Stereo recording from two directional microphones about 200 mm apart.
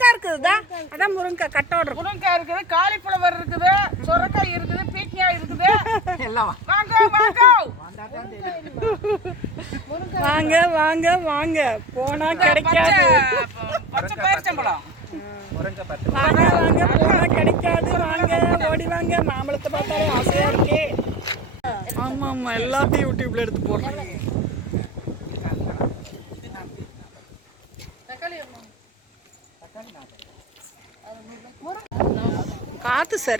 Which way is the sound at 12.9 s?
60° right (ahead or behind).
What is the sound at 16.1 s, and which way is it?
Speech, 5° right (ahead or behind).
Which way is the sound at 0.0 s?
10° right (ahead or behind).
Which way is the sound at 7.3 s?
35° right (ahead or behind).